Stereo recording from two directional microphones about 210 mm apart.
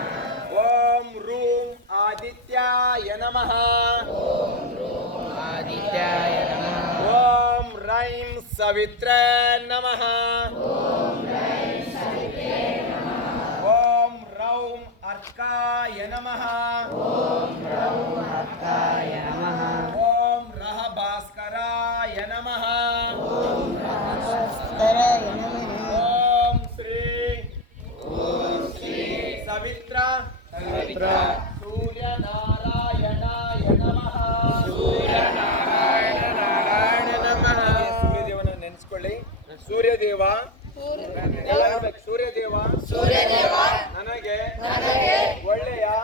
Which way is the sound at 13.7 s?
65° right (ahead or behind).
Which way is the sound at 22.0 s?
50° right (ahead or behind).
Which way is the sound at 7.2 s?
60° right (ahead or behind).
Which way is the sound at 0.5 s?
55° right (ahead or behind).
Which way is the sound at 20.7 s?
60° right (ahead or behind).